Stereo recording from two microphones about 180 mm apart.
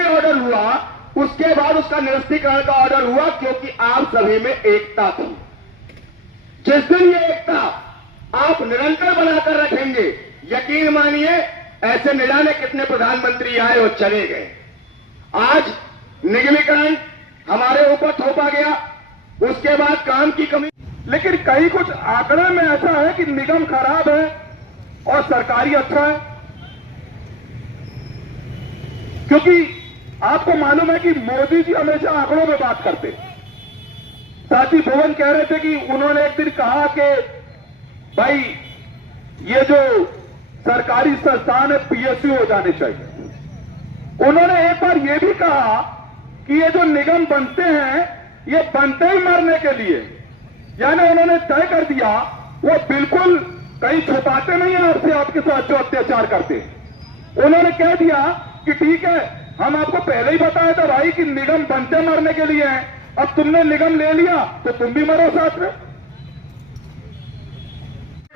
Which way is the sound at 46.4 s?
85° right.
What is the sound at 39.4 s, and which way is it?
Speech, 85° right.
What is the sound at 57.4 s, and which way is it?
A man's voice, 85° right.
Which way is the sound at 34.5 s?
85° right.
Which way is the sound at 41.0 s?
75° right (ahead or behind).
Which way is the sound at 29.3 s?
90° right.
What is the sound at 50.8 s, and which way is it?
A man's voice, 90° right.